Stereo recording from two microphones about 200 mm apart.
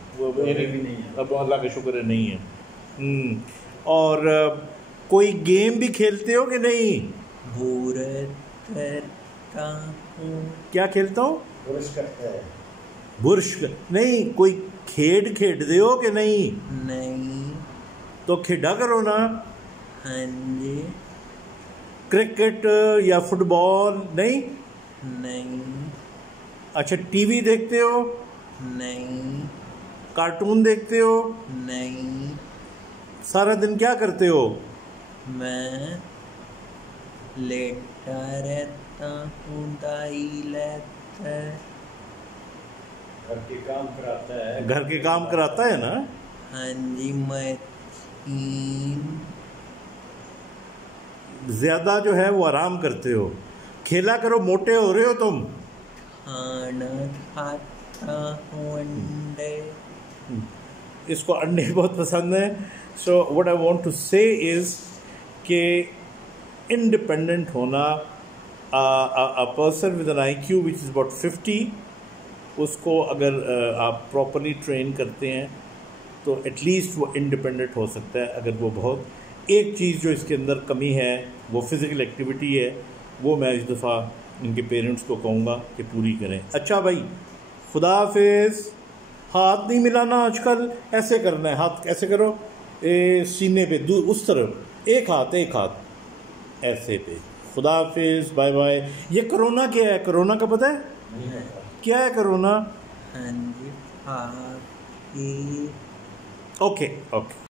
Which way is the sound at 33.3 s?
15° right (ahead or behind).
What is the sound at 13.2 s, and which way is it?
A man's voice, 15° right (ahead or behind).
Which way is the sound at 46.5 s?
Centre (ahead or behind).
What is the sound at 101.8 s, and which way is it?
A man's voice, 20° right (ahead or behind).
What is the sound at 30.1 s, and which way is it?
A man's voice, 15° right (ahead or behind).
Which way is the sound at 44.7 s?
15° right (ahead or behind).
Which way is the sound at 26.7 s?
15° right (ahead or behind).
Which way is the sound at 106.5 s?
10° right (ahead or behind).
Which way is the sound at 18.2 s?
15° right (ahead or behind).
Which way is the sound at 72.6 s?
10° right (ahead or behind).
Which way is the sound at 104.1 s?
15° right (ahead or behind).